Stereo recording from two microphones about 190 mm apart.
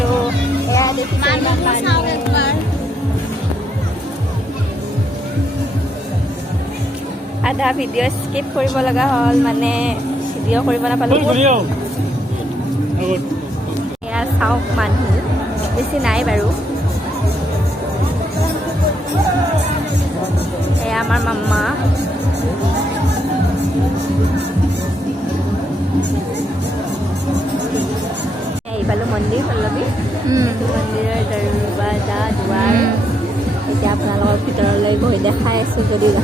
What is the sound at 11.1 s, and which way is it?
Speech, 35° right (ahead or behind).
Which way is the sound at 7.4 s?
5° right (ahead or behind).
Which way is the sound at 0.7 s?
15° left (ahead or behind).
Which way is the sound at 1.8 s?
65° left (ahead or behind).